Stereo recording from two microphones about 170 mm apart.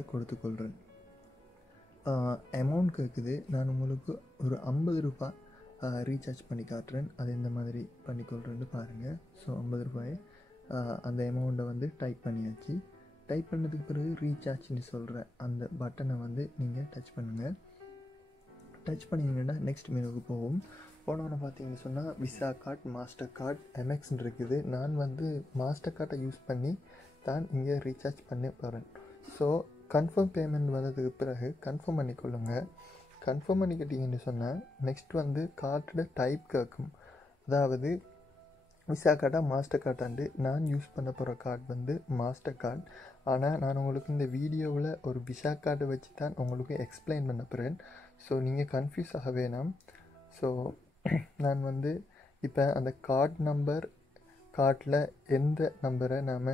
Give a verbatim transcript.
கொடுத்துக்கொள்கிறேன். Amount கேட்குது, நான் உங்களுக்கு ஒரு ஐம்பது ரூபாய் ரீசார்ஜ் பண்ணி காட்டுறேன். அது இந்த மாதிரி பண்ணிக்கொள்கிறேன்னு பாருங்கள். ஸோ ஐம்பது ரூபாய் அந்த அமௌண்ட்டை வந்து டைப் பண்ணியாச்சு. டைப் பண்ணதுக்கு பிறகு ரீசார்ஜ்னு சொல்கிற அந்த பட்டனை வந்து நீங்கள் டச் பண்ணுங்கள். டச் பண்ணிங்கன்னா நெக்ஸ்ட் மெனுவுக்கு போகும். போனோன்னு பார்த்தீங்கன்னு சொன்னால் விசா கார்ட், மாஸ்டர் கார்ட், எம்எக்ஸ்ன்னு இருக்குது. நான் வந்து மாஸ்டர் கார்டை யூஸ் பண்ணி தான் இங்கே ரீசார்ஜ் பண்ணி போகிறேன். ஸோ கன்ஃபார்ம் பேமெண்ட் வந்ததுக்கு பிறகு கன்ஃபார்ம் பண்ணிக்கொள்ளுங்கள். கன்ஃபார்ம் பண்ணிக்கிட்டீங்கன்னு சொன்னால் நெக்ஸ்ட் வந்து கார்டோட டைப் கேட்கும். அதாவது விசா கார்டா மாஸ்டர் கார்டாண்டு நான் யூஸ் பண்ண போகிற கார்டு வந்து மாஸ்டர் கார்டு. ஆனால் நான் உங்களுக்கு இந்த வீடியோவில் ஒரு விசா கார்டை வச்சு தான் உங்களுக்கு எக்ஸ்பிளைன் பண்ண போகிறேன். ஸோ நீங்கள் கன்ஃபியூஸ் ஆக வேணாம். ஸோ நான் வந்து இப்போ அந்த கார்டு நம்பர், கார்டில் எந்த நம்பரை நாம்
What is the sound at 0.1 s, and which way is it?
Speech, 15° left (ahead or behind).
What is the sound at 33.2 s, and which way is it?
Speech, 25° left (ahead or behind).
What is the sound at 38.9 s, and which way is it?
Speech, 15° left (ahead or behind).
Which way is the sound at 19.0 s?
20° left (ahead or behind).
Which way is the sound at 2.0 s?
20° left (ahead or behind).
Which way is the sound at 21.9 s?
10° left (ahead or behind).